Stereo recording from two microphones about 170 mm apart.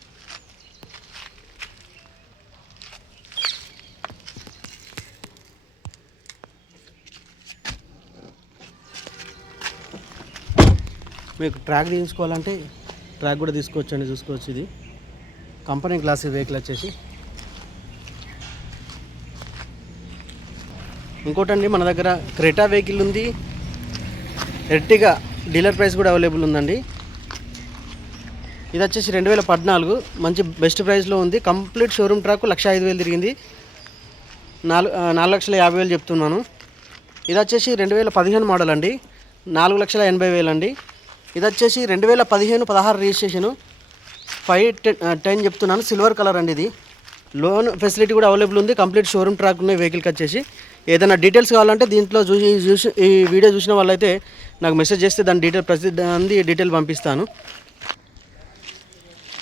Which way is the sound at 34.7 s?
5° left (ahead or behind).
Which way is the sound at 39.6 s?
5° left (ahead or behind).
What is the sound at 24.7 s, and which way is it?
Speech, centre (ahead or behind).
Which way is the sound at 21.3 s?
5° right (ahead or behind).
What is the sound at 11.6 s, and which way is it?
Speech, 20° right (ahead or behind).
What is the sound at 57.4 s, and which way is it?
Walk, 20° right (ahead or behind).